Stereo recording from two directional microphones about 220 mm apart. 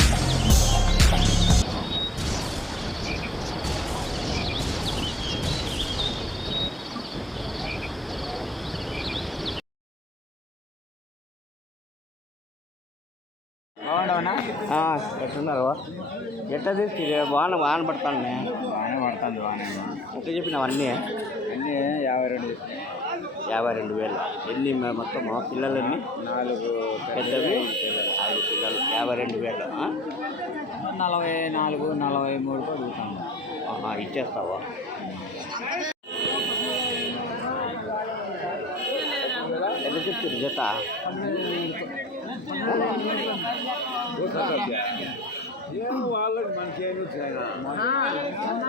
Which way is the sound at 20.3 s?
5° left (ahead or behind).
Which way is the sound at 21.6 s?
35° left (ahead or behind).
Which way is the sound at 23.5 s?
5° left (ahead or behind).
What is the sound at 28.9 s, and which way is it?
Speech, centre (ahead or behind).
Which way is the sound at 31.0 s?
35° left (ahead or behind).